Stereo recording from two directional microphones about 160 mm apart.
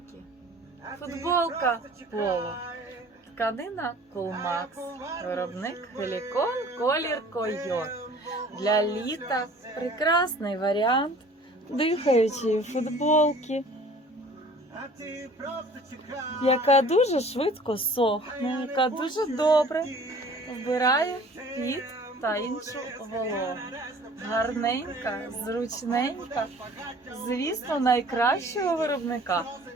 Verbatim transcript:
Футболка Поло. Тканина Колмакс. Виробник Хелікон. Колір койот. Для літа прекрасний варіант. Дихаючі футболки, яка дуже швидко сохне, яка дуже добре вбирає під та іншу вологу. Гарненька, зручненька, звісно, найкращого виробника.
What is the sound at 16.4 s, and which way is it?
A woman's voice, 40° left (ahead or behind).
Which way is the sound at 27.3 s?
20° left (ahead or behind).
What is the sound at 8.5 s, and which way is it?
A woman's voice, 25° left (ahead or behind).